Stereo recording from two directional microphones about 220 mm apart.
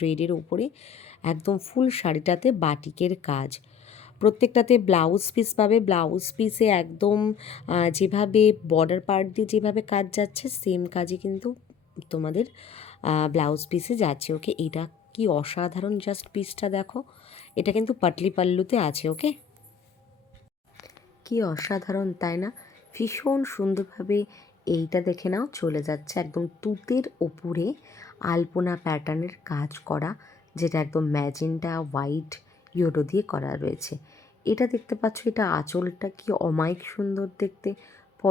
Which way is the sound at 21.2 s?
15° left (ahead or behind).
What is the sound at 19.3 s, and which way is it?
Speech, 25° left (ahead or behind).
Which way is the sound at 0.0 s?
25° left (ahead or behind).